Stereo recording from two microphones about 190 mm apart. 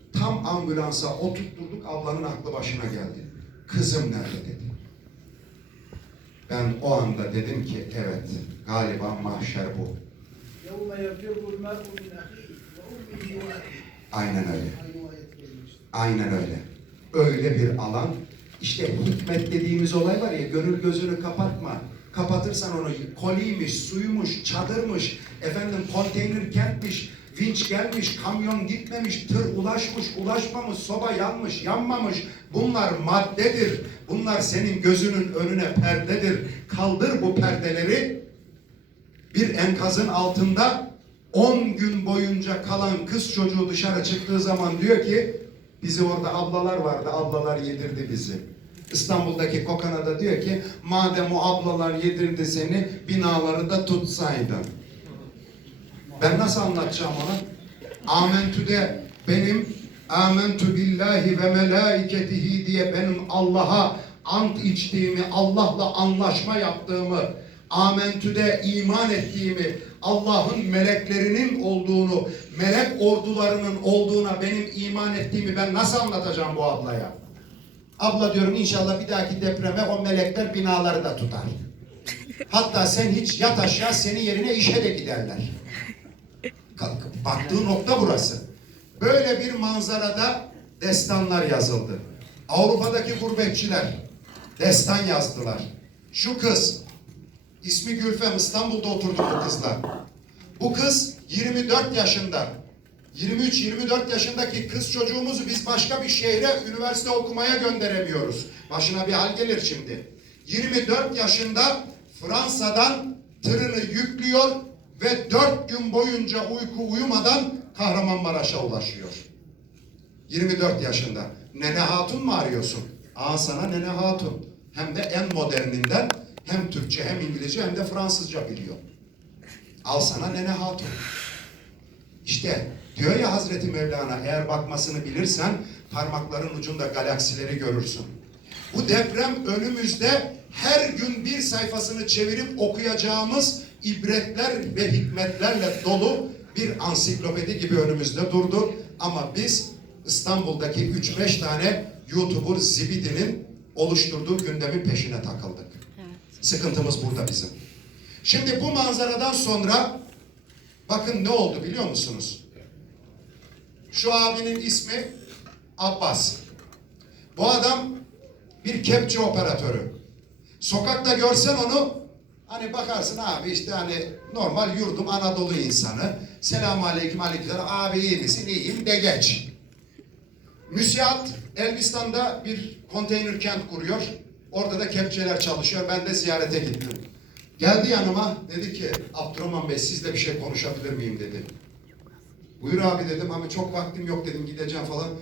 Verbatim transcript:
Tam ambulansa oturtturduk, ablanın aklı başına geldi. Kızım nerede dedi. Ben o anda dedim ki evet, galiba mahşer bu. Aynen öyle. Aynen öyle. Öyle bir alan. İşte hikmet dediğimiz olay var ya, gönül gözünü kapatma. Kapatırsan onu koliymiş, suymuş, çadırmış, efendim konteyner kentmiş, vinç gelmiş, kamyon gitmemiş, tır ulaşmış, ulaşmamış, soba yanmış, yanmamış. Bunlar maddedir. Bunlar senin gözünün önüne perdedir. Kaldır bu perdeleri. Bir enkazın altında on gün boyunca kalan kız çocuğu dışarı çıktığı zaman diyor ki, bizi orada ablalar vardı, ablalar yedirdi bizi. İstanbul'daki Kokana'da diyor ki, madem o ablalar yedirdi seni, binaları da tutsaydın. Ben nasıl anlatacağım ona? Amentü'de benim Amentü billahi ve melaiketihi diye benim Allah'a ant içtiğimi, Allah'la anlaşma yaptığımı, Amentü'de iman ettiğimi, Allah'ın meleklerinin olduğunu, melek ordularının olduğuna benim iman ettiğimi ben nasıl anlatacağım bu ablaya? Abla diyorum, inşallah bir dahaki depreme o melekler binaları da tutar. Hatta sen hiç yat aşağı, senin yerine işe de giderler. Baktığı nokta burası. Böyle bir manzarada destanlar yazıldı. Avrupa'daki gurbetçiler destan yazdılar. Şu kız, ismi Gülfem, İstanbul'da oturduk bu kızla. Bu kız yirmi dört yaşında. yirmi üç yirmi dört yaşındaki kız çocuğumuzu biz başka bir şehre üniversite okumaya gönderemiyoruz. Başına bir hal gelir şimdi. yirmi dört yaşında Fransa'dan tırını yüklüyor ve dört gün boyunca uyku uyumadan Kahramanmaraş'a ulaşıyor. yirmi dört yaşında. Nene Hatun mu arıyorsun? Aa sana Nene Hatun. Hem de en moderninden, hem Türkçe hem İngilizce hem de Fransızca biliyor. Al sana Nene Hatun. İşte diyor ya Hazreti Mevlana, eğer bakmasını bilirsen parmakların ucunda galaksileri görürsün. Bu deprem önümüzde her gün bir sayfasını çevirip okuyacağımız ibretler ve hikmetlerle dolu bir ansiklopedi gibi önümüzde durdu. Ama biz İstanbul'daki üç beş tane YouTuber zibidinin oluşturduğu gündemin peşine takıldık. Evet. Sıkıntımız burada bizim. Şimdi bu manzaradan sonra bakın ne oldu biliyor musunuz? Şu abinin ismi Abbas. Bu adam bir kepçe operatörü. Sokakta görsen onu, hani bakarsın abi işte hani normal yurdum Anadolu insanı. Selamun aleyküm aleykümselam, abi iyi misin? İyiyim de geç. Müsiat Elbistan'da bir konteyner kent kuruyor. Orada da kepçeler çalışıyor. Ben de ziyarete gittim. Geldi yanıma, dedi ki Abdurrahman Bey sizle bir şey konuşabilir miyim dedi. Buyur abi dedim, ama çok vaktim yok dedim, gideceğim falan.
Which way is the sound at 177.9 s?
40° left (ahead or behind).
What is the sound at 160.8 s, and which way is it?
A man's voice, 20° left (ahead or behind).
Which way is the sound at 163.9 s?
20° left (ahead or behind).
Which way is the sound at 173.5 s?
20° left (ahead or behind).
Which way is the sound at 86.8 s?
20° left (ahead or behind).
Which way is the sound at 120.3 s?
20° left (ahead or behind).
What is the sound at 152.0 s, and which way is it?
A man's voice, 20° left (ahead or behind).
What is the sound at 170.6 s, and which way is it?
A man's voice, 20° left (ahead or behind).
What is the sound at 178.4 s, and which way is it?
A man's voice, 20° left (ahead or behind).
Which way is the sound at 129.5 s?
20° left (ahead or behind).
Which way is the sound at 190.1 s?
20° left (ahead or behind).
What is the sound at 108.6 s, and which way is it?
A man's voice, 20° left (ahead or behind).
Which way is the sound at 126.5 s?
20° left (ahead or behind).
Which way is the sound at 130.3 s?
20° left (ahead or behind).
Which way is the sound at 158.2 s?
20° left (ahead or behind).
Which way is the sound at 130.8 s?
5° left (ahead or behind).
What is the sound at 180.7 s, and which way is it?
A man's voice, 20° left (ahead or behind).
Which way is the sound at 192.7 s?
20° left (ahead or behind).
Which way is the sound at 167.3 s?
20° left (ahead or behind).